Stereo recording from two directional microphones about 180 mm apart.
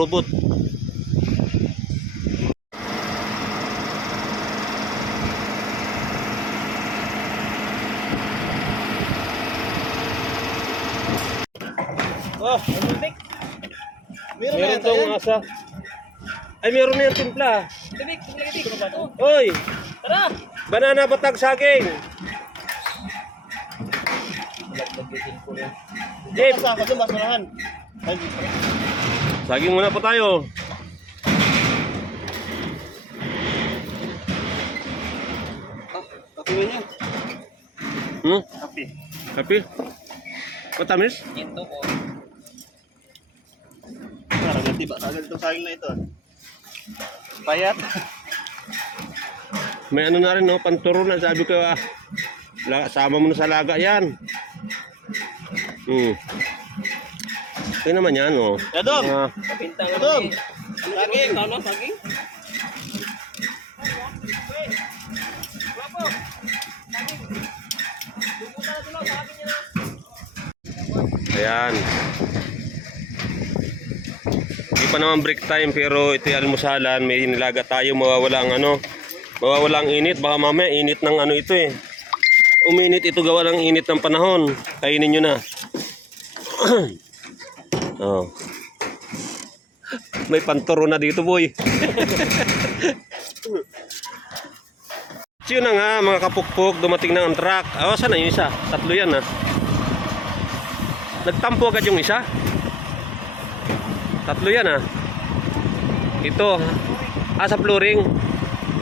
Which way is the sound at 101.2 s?
Centre (ahead or behind).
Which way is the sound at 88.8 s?
60° left (ahead or behind).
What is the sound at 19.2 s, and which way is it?
Speech, 5° left (ahead or behind).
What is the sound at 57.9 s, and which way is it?
Speech, 65° right (ahead or behind).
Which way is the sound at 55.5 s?
55° right (ahead or behind).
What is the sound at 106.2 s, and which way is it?
Speech, 5° right (ahead or behind).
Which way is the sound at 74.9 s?
Centre (ahead or behind).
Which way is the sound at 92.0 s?
60° left (ahead or behind).